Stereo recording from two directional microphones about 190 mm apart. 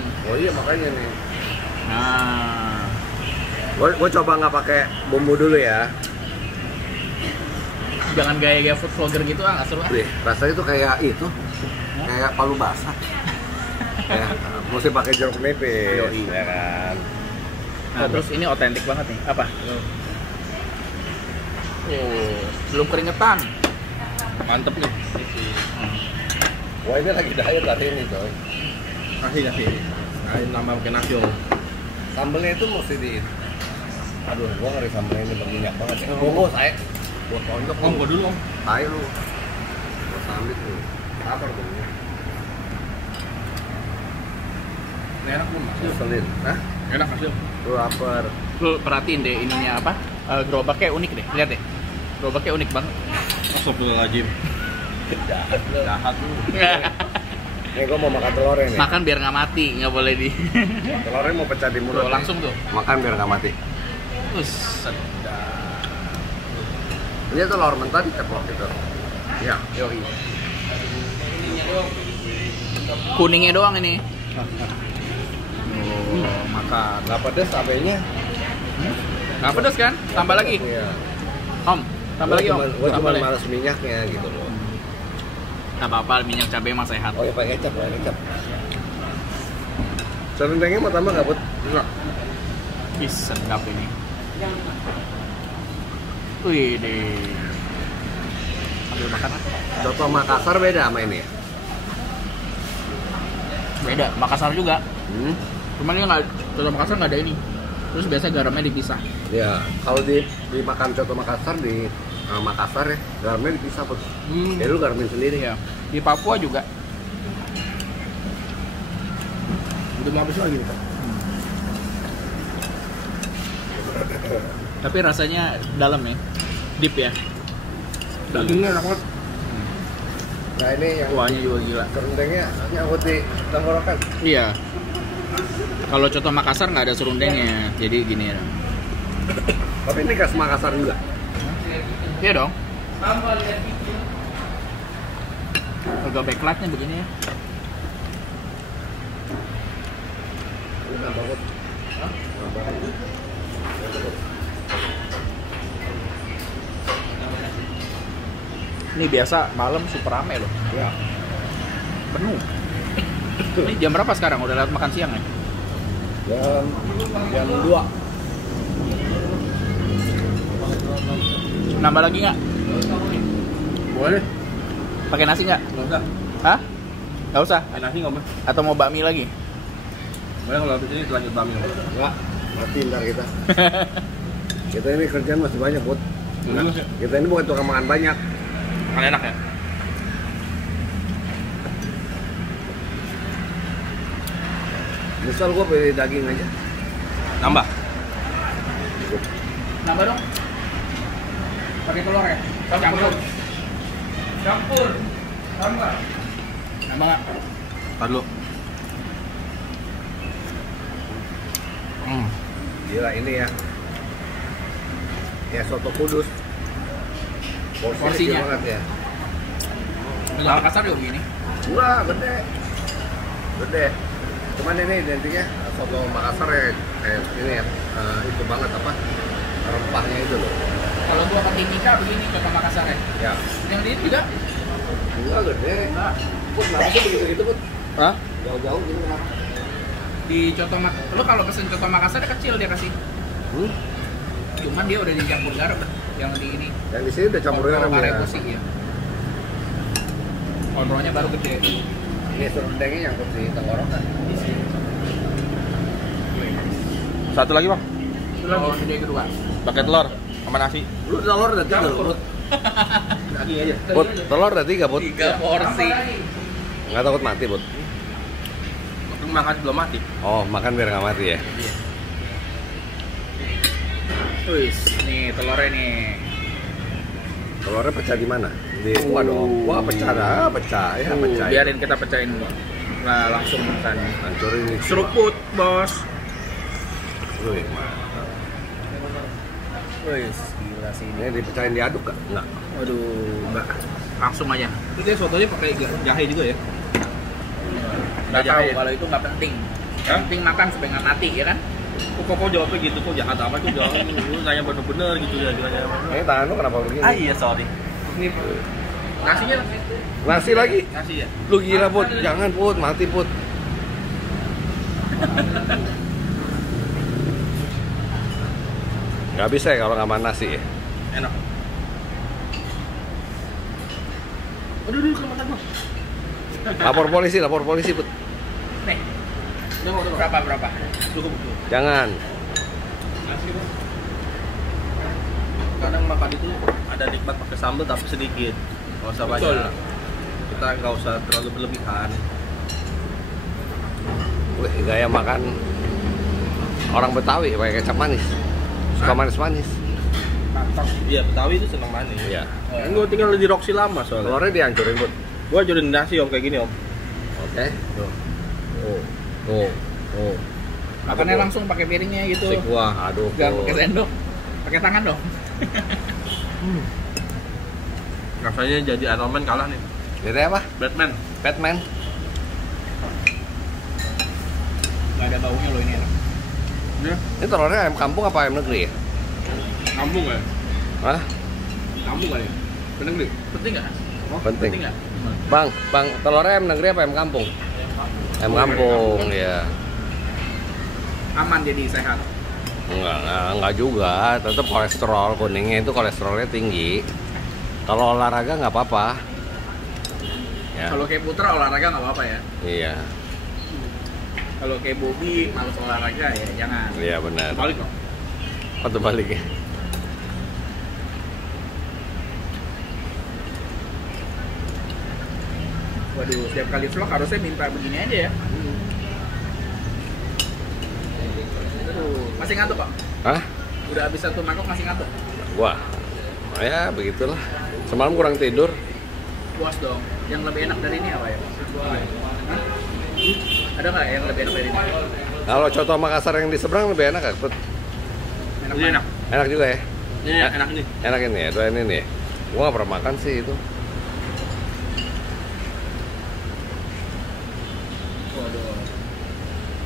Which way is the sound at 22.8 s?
20° right (ahead or behind).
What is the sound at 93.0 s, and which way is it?
Speech, 15° left (ahead or behind).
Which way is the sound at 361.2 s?
55° right (ahead or behind).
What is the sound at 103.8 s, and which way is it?
Speech, 10° left (ahead or behind).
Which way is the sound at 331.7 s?
Centre (ahead or behind).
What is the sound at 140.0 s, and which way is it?
Speech, 10° right (ahead or behind).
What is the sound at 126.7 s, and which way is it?
Speech, 90° right.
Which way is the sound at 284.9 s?
10° right (ahead or behind).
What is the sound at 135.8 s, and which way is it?
Speech, 20° left (ahead or behind).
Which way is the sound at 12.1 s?
10° right (ahead or behind).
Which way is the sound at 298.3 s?
15° right (ahead or behind).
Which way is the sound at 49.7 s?
10° right (ahead or behind).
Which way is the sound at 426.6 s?
Centre (ahead or behind).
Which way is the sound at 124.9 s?
25° right (ahead or behind).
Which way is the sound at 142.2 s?
15° left (ahead or behind).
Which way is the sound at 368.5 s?
5° right (ahead or behind).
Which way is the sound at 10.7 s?
10° right (ahead or behind).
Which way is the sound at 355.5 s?
Centre (ahead or behind).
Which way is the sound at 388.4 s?
15° right (ahead or behind).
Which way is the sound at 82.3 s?
Centre (ahead or behind).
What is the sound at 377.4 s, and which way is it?
Speech, centre (ahead or behind).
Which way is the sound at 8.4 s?
15° right (ahead or behind).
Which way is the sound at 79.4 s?
10° left (ahead or behind).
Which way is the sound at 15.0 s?
5° right (ahead or behind).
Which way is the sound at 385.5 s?
20° right (ahead or behind).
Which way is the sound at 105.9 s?
15° left (ahead or behind).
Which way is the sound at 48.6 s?
Centre (ahead or behind).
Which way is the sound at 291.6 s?
5° left (ahead or behind).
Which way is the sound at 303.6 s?
30° right (ahead or behind).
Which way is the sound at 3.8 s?
10° right (ahead or behind).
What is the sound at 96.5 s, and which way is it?
Speech, 10° left (ahead or behind).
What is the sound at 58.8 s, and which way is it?
A man's voice, centre (ahead or behind).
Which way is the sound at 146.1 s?
15° left (ahead or behind).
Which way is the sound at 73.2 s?
20° left (ahead or behind).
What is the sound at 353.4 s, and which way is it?
Speech, centre (ahead or behind).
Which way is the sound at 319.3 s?
Centre (ahead or behind).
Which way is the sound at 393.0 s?
Centre (ahead or behind).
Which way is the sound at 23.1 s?
20° right (ahead or behind).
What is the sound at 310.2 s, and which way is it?
A man's voice, 5° left (ahead or behind).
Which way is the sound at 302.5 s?
10° left (ahead or behind).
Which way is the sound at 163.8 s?
Centre (ahead or behind).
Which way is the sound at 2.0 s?
20° right (ahead or behind).